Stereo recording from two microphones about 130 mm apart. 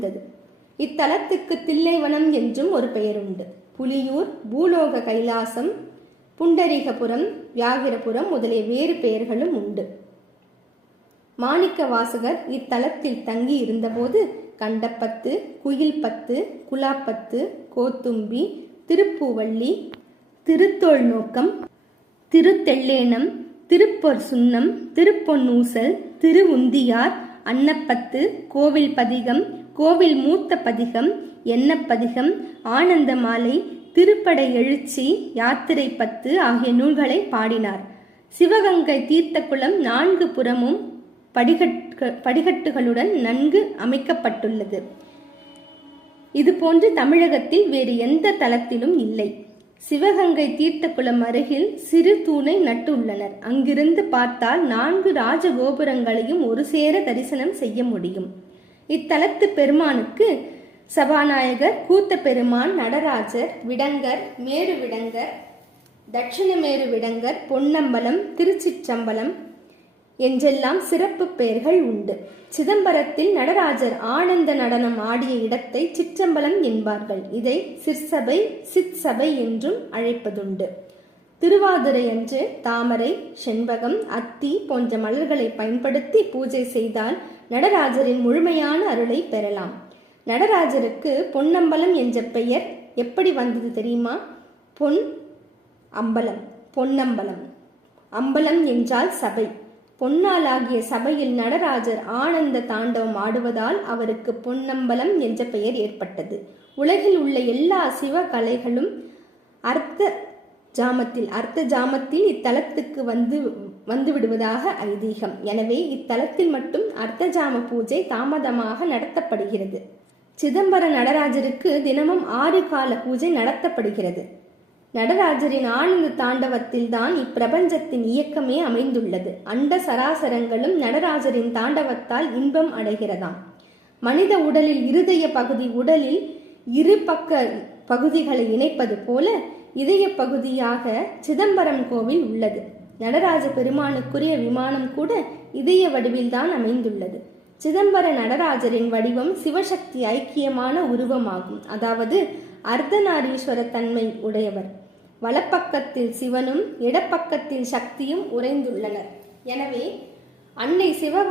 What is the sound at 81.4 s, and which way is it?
A woman's voice, 20° right (ahead or behind).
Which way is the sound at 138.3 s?
25° right (ahead or behind).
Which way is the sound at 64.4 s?
50° right (ahead or behind).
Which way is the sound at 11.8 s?
20° right (ahead or behind).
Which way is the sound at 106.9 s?
25° right (ahead or behind).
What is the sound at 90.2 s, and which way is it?
A woman's voice, 20° right (ahead or behind).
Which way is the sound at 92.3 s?
20° right (ahead or behind).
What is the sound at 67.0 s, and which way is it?
A woman's voice, 25° right (ahead or behind).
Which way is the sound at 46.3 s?
15° right (ahead or behind).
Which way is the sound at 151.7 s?
25° right (ahead or behind).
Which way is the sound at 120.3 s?
20° right (ahead or behind).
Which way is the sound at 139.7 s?
20° right (ahead or behind).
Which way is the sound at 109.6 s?
20° right (ahead or behind).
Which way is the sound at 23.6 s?
15° right (ahead or behind).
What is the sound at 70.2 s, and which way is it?
A woman's voice, 20° right (ahead or behind).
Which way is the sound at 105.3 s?
25° right (ahead or behind).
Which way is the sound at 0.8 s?
20° right (ahead or behind).